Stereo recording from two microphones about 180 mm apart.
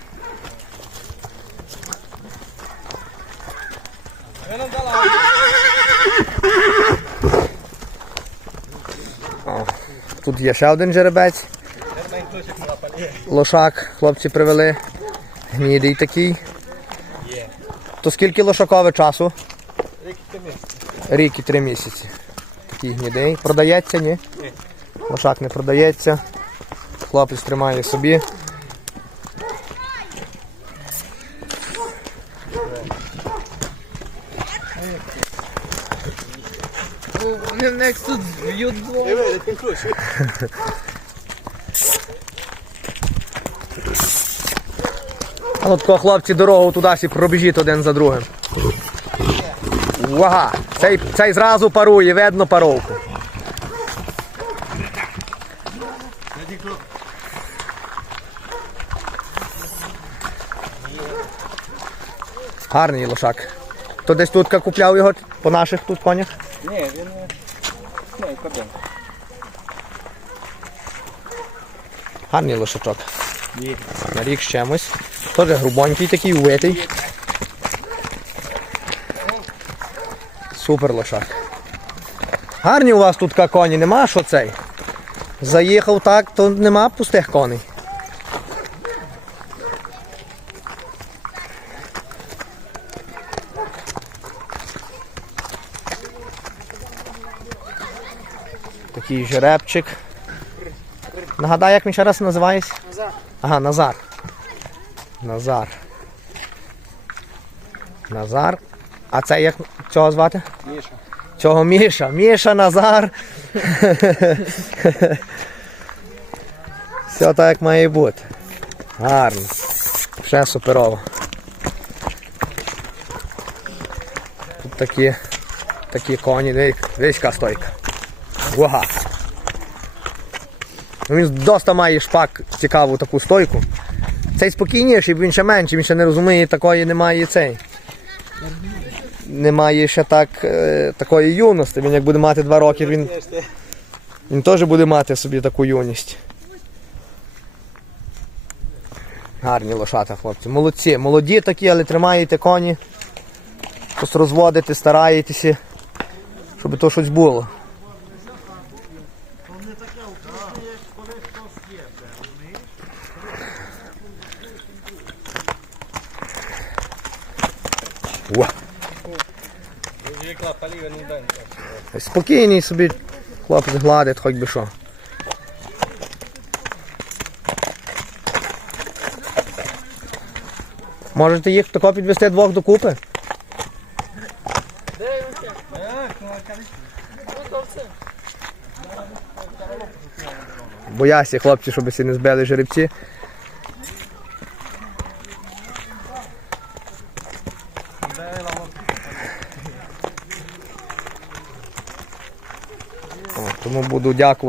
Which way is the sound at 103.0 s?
15° right (ahead or behind).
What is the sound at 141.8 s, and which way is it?
Speech, centre (ahead or behind).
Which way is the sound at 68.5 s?
25° right (ahead or behind).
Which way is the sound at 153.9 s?
10° left (ahead or behind).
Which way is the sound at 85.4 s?
Centre (ahead or behind).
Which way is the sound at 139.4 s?
20° left (ahead or behind).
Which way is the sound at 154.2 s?
20° left (ahead or behind).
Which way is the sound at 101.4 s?
5° left (ahead or behind).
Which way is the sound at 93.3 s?
Centre (ahead or behind).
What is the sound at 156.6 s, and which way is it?
Speech, 20° left (ahead or behind).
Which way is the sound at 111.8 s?
15° left (ahead or behind).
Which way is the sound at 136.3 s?
20° left (ahead or behind).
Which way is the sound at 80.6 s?
Centre (ahead or behind).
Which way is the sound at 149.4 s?
20° left (ahead or behind).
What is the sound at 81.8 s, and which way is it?
Horse, 65° right (ahead or behind).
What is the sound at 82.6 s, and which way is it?
Speech, 5° left (ahead or behind).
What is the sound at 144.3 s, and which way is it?
Speech, centre (ahead or behind).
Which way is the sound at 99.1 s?
5° left (ahead or behind).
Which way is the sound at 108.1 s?
10° left (ahead or behind).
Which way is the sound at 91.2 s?
20° right (ahead or behind).